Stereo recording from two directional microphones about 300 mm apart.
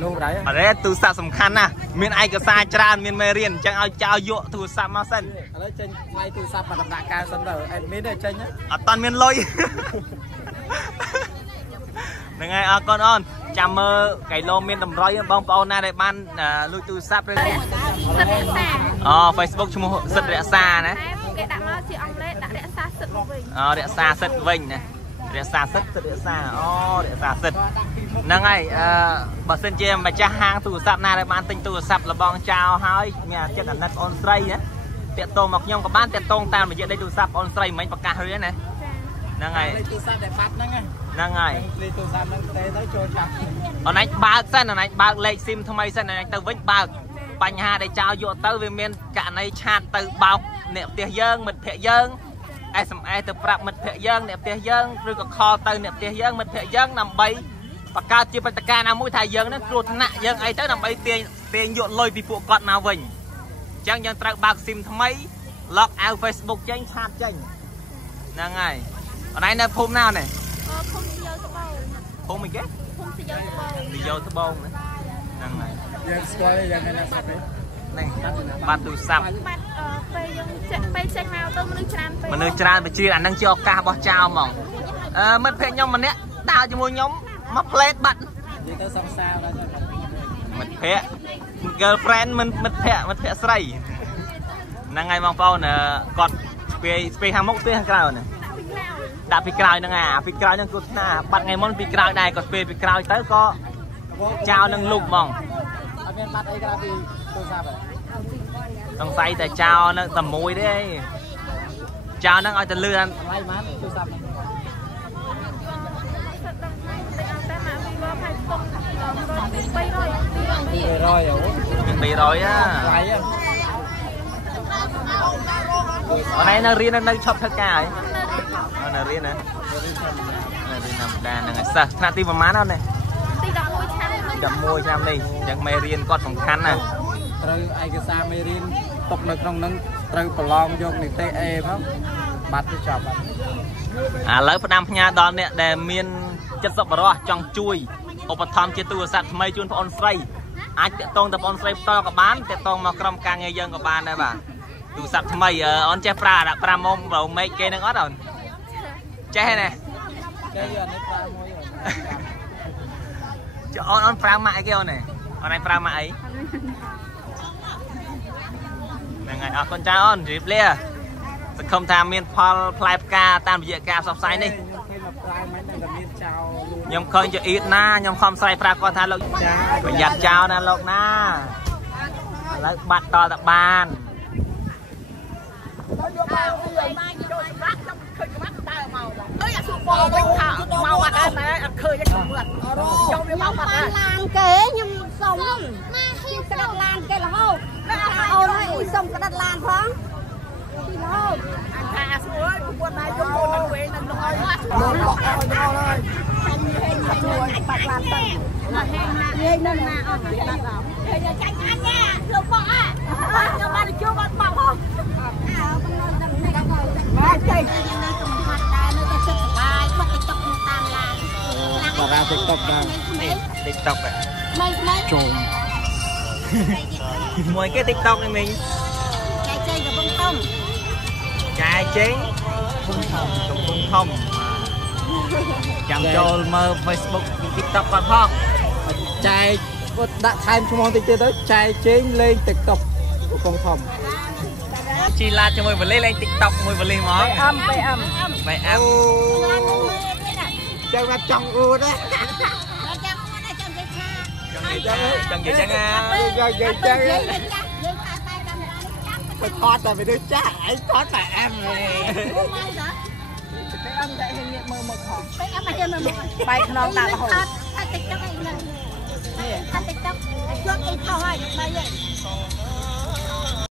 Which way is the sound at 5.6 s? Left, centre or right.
Centre.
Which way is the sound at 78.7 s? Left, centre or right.
Centre.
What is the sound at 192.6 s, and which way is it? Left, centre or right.
Speech, centre.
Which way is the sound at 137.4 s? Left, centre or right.
Centre.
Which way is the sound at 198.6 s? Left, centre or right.
Centre.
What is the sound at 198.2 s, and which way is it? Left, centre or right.
Speech, centre.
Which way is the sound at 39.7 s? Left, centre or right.
Left.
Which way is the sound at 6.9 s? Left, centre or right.
Centre.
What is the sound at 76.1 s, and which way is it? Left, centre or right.
Speech, left.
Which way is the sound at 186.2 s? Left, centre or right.
Centre.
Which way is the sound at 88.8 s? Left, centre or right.
Left.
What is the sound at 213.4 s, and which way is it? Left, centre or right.
Hubbub, centre.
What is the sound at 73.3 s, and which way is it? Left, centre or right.
Speech, centre.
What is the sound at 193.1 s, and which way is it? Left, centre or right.
Speech, centre.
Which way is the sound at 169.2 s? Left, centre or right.
Centre.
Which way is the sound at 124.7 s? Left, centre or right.
Centre.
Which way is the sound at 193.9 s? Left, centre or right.
Centre.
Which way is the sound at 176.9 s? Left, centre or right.
Centre.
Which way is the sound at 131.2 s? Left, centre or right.
Centre.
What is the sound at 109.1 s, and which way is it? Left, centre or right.
Speech, centre.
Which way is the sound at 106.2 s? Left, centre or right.
Centre.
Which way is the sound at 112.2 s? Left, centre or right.
Centre.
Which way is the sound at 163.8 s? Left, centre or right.
Centre.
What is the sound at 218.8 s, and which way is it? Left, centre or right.
Music, centre.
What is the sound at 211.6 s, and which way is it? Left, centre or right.
Hubbub, left.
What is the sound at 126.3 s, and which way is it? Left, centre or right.
Speech, centre.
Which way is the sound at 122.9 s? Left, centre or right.
Left.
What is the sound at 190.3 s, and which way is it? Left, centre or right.
Speech, centre.